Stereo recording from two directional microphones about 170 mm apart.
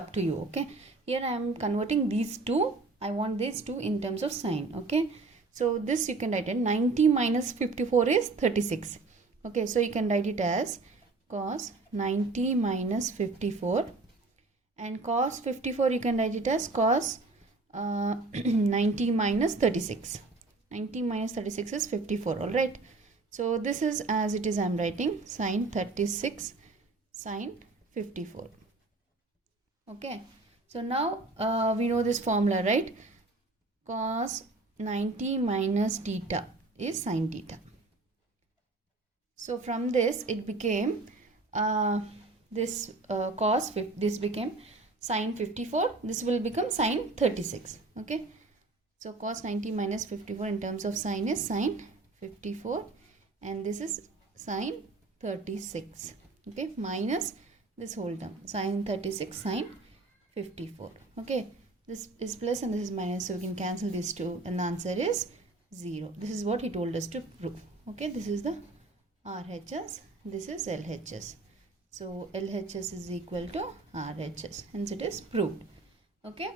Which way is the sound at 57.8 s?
40° right (ahead or behind).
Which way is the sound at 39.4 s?
45° right (ahead or behind).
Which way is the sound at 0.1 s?
40° right (ahead or behind).